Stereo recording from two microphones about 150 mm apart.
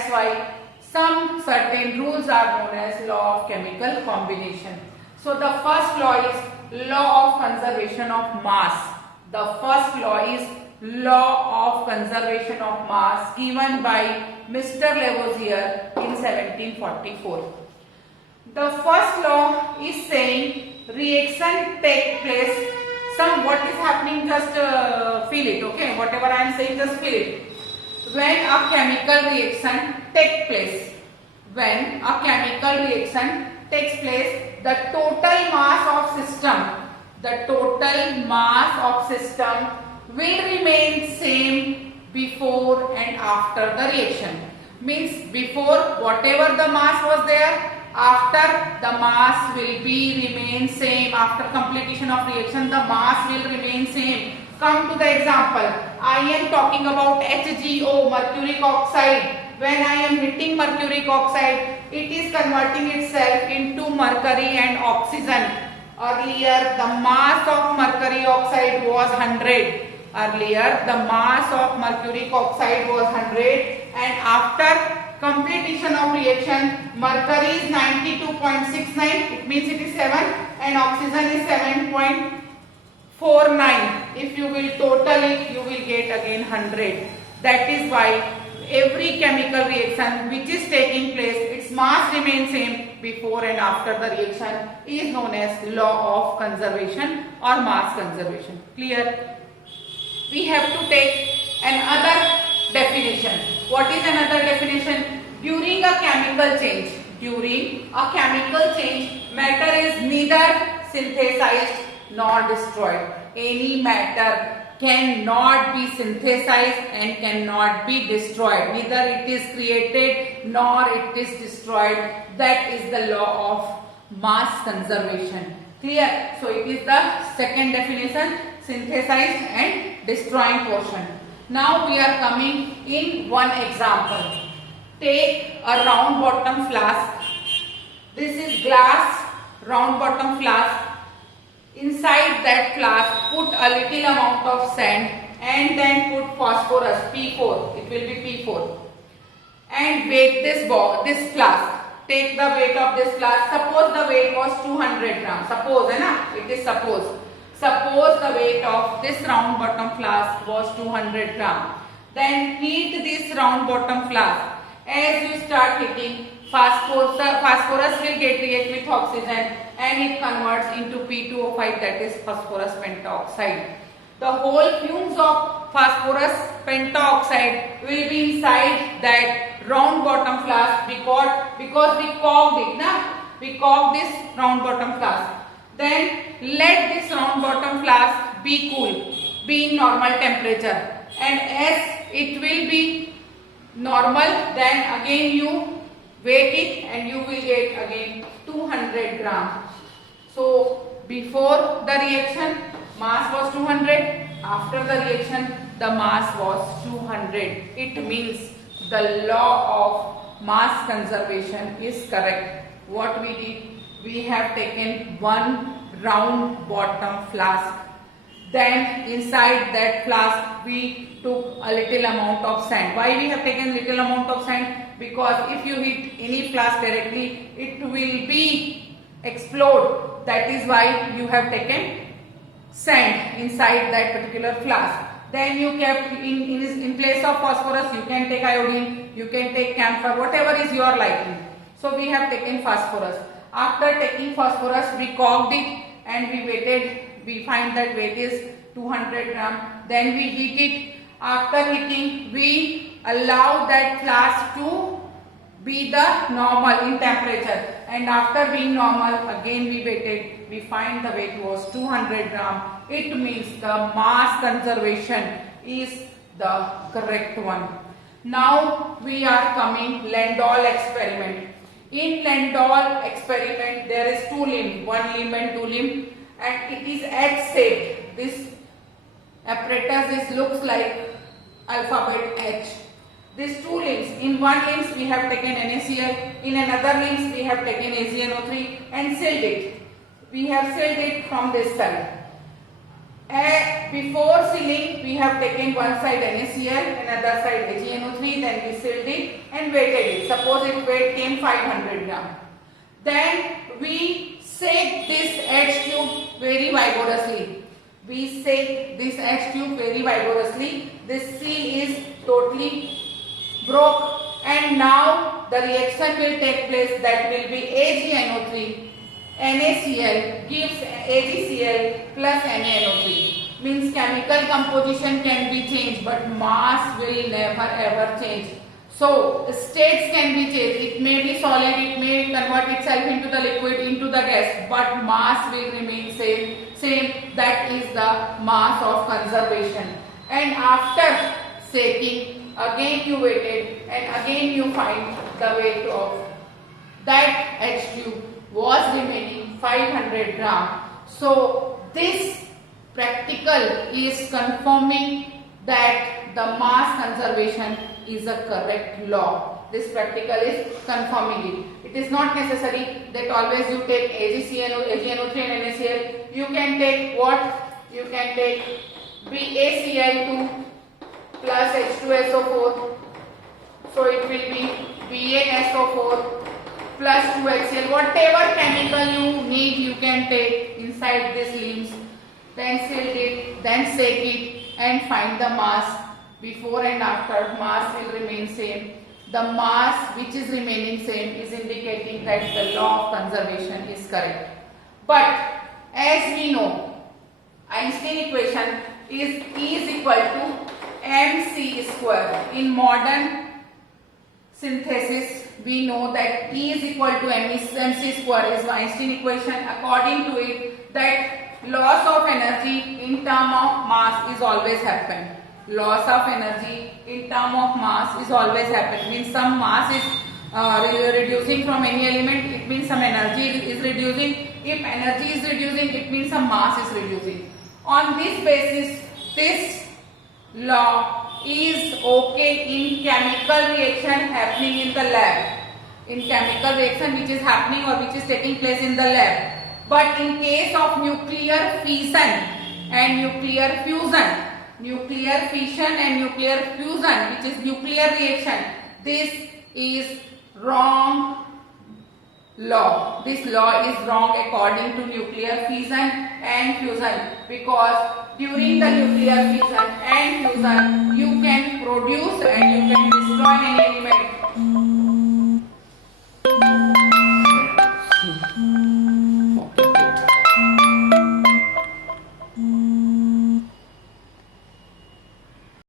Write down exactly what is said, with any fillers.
That's why some certain rules are known as law of chemical combination. So the first law is law of conservation of mass. The first law is law of conservation of mass given by Mister Lavoisier in seventeen forty-four. The first law is saying reaction take place. Some what is happening, just uh, feel it, okay? Whatever I am saying, just feel it. When a chemical reaction takes place, when a chemical reaction takes place, the total mass of system, the total mass of system will remain same before and after the reaction. Means before whatever the mass was there, after the mass will be remain same. After completion of reaction, the mass will remain same. Come to the example. I am talking about H G O, mercuric oxide. When I am hitting mercuric oxide, it is converting itself into mercury and oxygen. Earlier, the mass of mercury oxide was one hundred. Earlier, the mass of mercuric oxide was one hundred, and after completion of reaction, mercury is ninety-two point six nine, it means it is seven, and oxygen is seven point four nine. If you will total it, you will get again one hundred. That is why every chemical reaction which is taking place, its mass remains same before and after the reaction, is known as law of conservation or mass conservation. Clear? We have to take another definition. What is another definition? During a chemical change, during a chemical change, matter is neither synthesized nor destroyed. Any matter cannot be synthesized and cannot be destroyed. Neither it is created nor it is destroyed. That is the law of mass conservation. Clear? So it is the second definition, synthesized and destroying portion. Now we are coming in one example. Take a round bottom flask. This is glass round bottom flask. Inside that flask put a little amount of sand and then put phosphorus P four. It will be P four. And weight this ball, this flask. Take the weight of this flask. Suppose the weight was two hundred grams. Suppose, hai, it is suppose. Suppose the weight of this round bottom flask was two hundred grams. Then heat this round bottom flask. As you start heating, phosphorus, phosphorus will get react with oxygen and it converts into P two O five, that is phosphorus pentoxide. The whole fumes of phosphorus pentoxide will be inside that round bottom flask because, because we corked it, na? We corked this round bottom flask. Then let this round bottom flask be cool, be in normal temperature, and as it will be normal, then again you weight it and you will get again two hundred grams. So before the reaction mass was two hundred, after the reaction the mass was two hundred. It means the law of mass conservation is correct. What we did, we have taken one round bottom flask. Then inside that flask we took a little amount of sand. Why we have taken little amount of sand? Because if you hit any flask directly, it will be explode. That is why you have taken sand inside that particular flask. Then you kept in, in, in place of phosphorus, you can take iodine, you can take camphor, whatever is your liking. So we have taken phosphorus. After taking phosphorus, we corked it and we weighted. We find that weight is two hundred grams. Then we heat it. After heating, we allow that flask to be the normal in temperature, and after being normal again we weighted, we find the weight was two hundred gram. It means the mass conservation is the correct one. Now we are coming Landau experiment. In Landau experiment there is two limb, one limb and two limb, and it is H shaped. This apparatus is looks like alphabet H. These two limbs, in one limbs we have taken NaCl, in another limbs we have taken A G N O three and sealed it. We have sealed it from this side. Uh, before sealing we have taken one side NaCl, another side A G N O three, then we sealed it and weighted it. Suppose its weight came five hundred gram. Then we shake this H tube very vigorously. We shake this H tube very vigorously. This seal is totally broke, and now the reaction will take place. That will be A G N O three. NaCl gives AgCl plus N A N O three. Means chemical composition can be changed, but mass will never ever change. So states can be changed. It may be solid, it may convert itself into the liquid, into the gas, but mass will remain same. Same. That is the mass of conservation. And after shaking, again you weight it, and again you find the weight of that H tube was remaining five hundred gram. So this practical is confirming that the mass conservation is a correct law. This practical is confirming it. It is not necessary that always you take A G N O three and NaCl. You can take what? You can take B A C l two plus H two S O four. So it will be B A S O four plus two H C l. Whatever chemical you need you can take inside these limbs. Then seal it, then shake it and find the mass. Before and after, mass will remain same. The mass which is remaining same is indicating that the law of conservation is correct. But as we know, Einstein equation is E is equal to mc square. In modern synthesis, we know that E is equal to mc square is Einstein equation. According to it, that loss of energy in term of mass is always happen. Loss of energy in term of mass is always happen. Means some mass is uh, re reducing from any element, it means some energy is reducing. If energy is reducing, it means some mass is reducing. On this basis, this law is okay in chemical reaction happening in the lab. In chemical reaction which is happening or which is taking place in the lab. But in case of nuclear fission and nuclear fusion, nuclear fission and nuclear fusion, which is nuclear reaction, this is wrong law. This law is wrong according to nuclear fission and fusion, because during the nuclear fission and fusion you can produce and you can destroy any element.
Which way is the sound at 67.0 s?
Centre (ahead or behind).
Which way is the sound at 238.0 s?
15° right (ahead or behind).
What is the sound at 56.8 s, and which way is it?
Speech, centre (ahead or behind).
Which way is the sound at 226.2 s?
20° right (ahead or behind).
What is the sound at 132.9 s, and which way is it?
A woman's voice, 15° right (ahead or behind).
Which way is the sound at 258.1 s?
10° right (ahead or behind).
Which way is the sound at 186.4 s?
5° right (ahead or behind).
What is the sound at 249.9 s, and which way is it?
A woman's voice, 20° right (ahead or behind).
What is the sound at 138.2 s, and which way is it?
Speech, centre (ahead or behind).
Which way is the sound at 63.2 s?
Centre (ahead or behind).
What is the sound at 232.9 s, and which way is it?
A woman's voice, 20° right (ahead or behind).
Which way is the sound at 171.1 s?
5° right (ahead or behind).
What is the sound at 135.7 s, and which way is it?
Speech, centre (ahead or behind).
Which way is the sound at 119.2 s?
30° right (ahead or behind).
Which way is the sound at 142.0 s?
Centre (ahead or behind).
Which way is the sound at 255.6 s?
20° right (ahead or behind).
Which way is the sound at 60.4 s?
5° right (ahead or behind).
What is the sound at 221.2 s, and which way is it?
A woman's voice, 20° right (ahead or behind).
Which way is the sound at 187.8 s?
5° right (ahead or behind).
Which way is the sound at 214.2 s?
20° right (ahead or behind).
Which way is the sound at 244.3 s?
15° right (ahead or behind).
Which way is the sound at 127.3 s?
25° right (ahead or behind).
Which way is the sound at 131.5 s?
30° right (ahead or behind).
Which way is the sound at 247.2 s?
20° right (ahead or behind).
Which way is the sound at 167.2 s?
5° right (ahead or behind).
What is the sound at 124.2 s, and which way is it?
A woman's voice, 30° right (ahead or behind).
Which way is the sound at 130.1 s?
25° right (ahead or behind).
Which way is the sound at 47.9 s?
30° right (ahead or behind).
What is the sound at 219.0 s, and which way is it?
A woman's voice, 20° right (ahead or behind).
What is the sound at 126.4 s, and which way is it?
A woman's voice, 15° right (ahead or behind).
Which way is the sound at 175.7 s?
Centre (ahead or behind).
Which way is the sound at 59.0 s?
Centre (ahead or behind).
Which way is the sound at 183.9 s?
5° right (ahead or behind).